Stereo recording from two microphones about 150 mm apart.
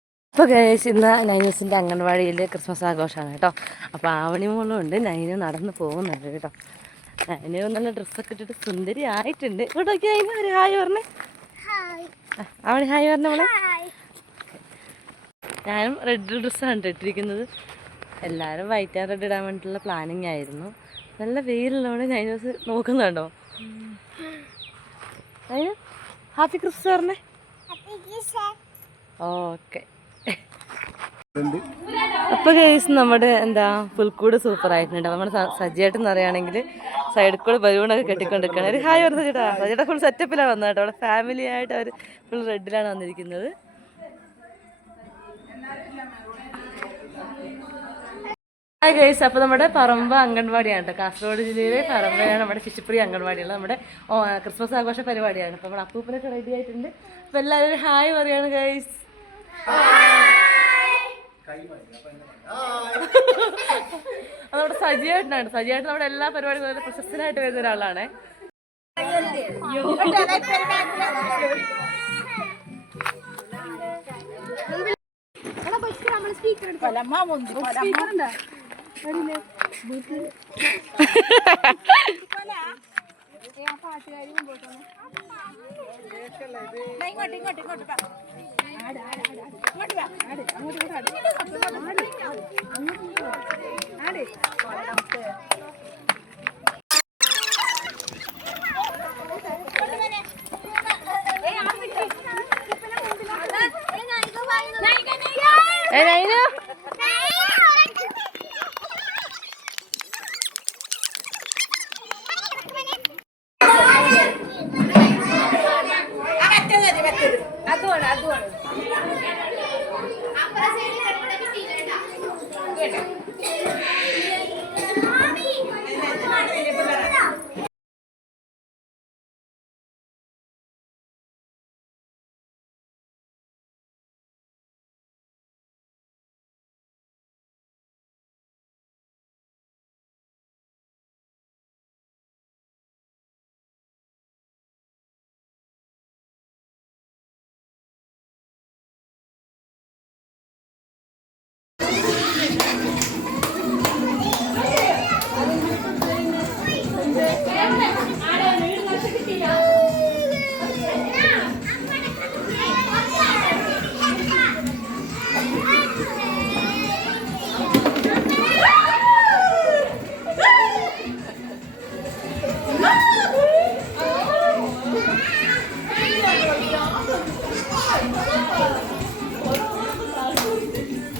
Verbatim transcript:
ഇപ്പോൾ ഗൈസ് ഇന്ന് നൈനൂസിൻ്റെ അംഗൻവാടിയിൽ ക്രിസ്മസ് ആഘോഷമാണ് കേട്ടോ. അപ്പോൾ ആവണി മോളും ഉണ്ട്, നൈനു നടന്ന് പോകുന്നുണ്ട് കേട്ടോ. നൈനു നല്ല ഡ്രസ്സൊക്കെ ഇട്ടിട്ട് സുന്ദരി ആയിട്ടുണ്ട്. ഇവിടേക്ക് അതിന് ഒരു ഹായ് പറഞ്ഞേ, അവള് ഹായ് പറഞ്ഞ നമ്മളെ. ഞാനും റെഡ് ഡ്രസ്സാണ് ഇട്ടിരിക്കുന്നത്. എല്ലാവരും വൈറ്റ് ആൻഡ് റെഡ് ഇടാൻ വേണ്ടിയിട്ടുള്ള പ്ലാനിങ് ആയിരുന്നു. നല്ല വെയിലുള്ളതുകൊണ്ട് നൈനൂസ് നോക്കുന്നുണ്ടോ. നൈനു ഹാപ്പി ക്രിസ്മസ് പറഞ്ഞേ. ഓക്കെ. അപ്പോൾ ഗൈസ് നമ്മുടെ എന്താ പുൽക്കൂട് സൂപ്പർ ആയിട്ടുണ്ട്. നമ്മുടെ സജ്ജേട്ടെന്ന് പറയുകയാണെങ്കിൽ സൈഡിൽ കൂടെ ബലൂണൊക്കെ കെട്ടിക്കൊണ്ടിരിക്കുകയാണ്. ഒരു ഹായ് പറഞ്ഞു ചേട്ടാ. സജ്ജേട്ടാ ഫുൾ സെറ്റപ്പിലാണ് വന്നത് കേട്ടോ. അവിടെ ഫാമിലി ആയിട്ട് അവർ ഫുൾ റെഡിലാണ് വന്നിരിക്കുന്നത്. Hi guys. അപ്പോൾ നമ്മുടെ പറമ്പ അംഗൻവാടിയാണ് കേട്ടോ. കാസർഗോഡ് ജില്ലയിലെ പറമ്പയാണ് നമ്മുടെ ശിശുപ്രിയ അംഗൻവാടിയുള്ളത്. നമ്മുടെ ക്രിസ്മസ് ആഘോഷ പരിപാടിയാണ്. അപ്പോൾ നമ്മുടെ അപ്പൂപ്പനൊക്കെ റെഡി ആയിട്ടുണ്ട്. അപ്പോൾ എല്ലാവരും ഹായ് പറയാണ് ഗൈസ്. നമ്മുടെ സജിയായിട്ടാണ്. സജിയായിട്ട് നമ്മുടെ എല്ലാ പരിപാടികളും പ്രശസ്തനായിട്ട് വരുന്ന ഒരാളാണ്.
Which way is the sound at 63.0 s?
25° right (ahead or behind).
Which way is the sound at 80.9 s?
10° right (ahead or behind).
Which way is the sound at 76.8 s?
25° left (ahead or behind).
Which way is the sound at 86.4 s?
10° left (ahead or behind).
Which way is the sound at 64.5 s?
15° right (ahead or behind).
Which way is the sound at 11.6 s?
15° left (ahead or behind).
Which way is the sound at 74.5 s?
20° left (ahead or behind).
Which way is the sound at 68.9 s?
15° right (ahead or behind).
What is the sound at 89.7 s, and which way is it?
Speech, 90° left.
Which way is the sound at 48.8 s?
15° right (ahead or behind).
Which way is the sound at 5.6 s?
10° right (ahead or behind).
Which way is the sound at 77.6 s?
40° left (ahead or behind).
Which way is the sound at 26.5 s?
Centre (ahead or behind).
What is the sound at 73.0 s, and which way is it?
Music, 5° left (ahead or behind).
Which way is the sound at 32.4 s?
20° right (ahead or behind).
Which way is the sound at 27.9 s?
45° left (ahead or behind).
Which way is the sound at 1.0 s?
20° left (ahead or behind).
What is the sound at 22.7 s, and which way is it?
Speech, centre (ahead or behind).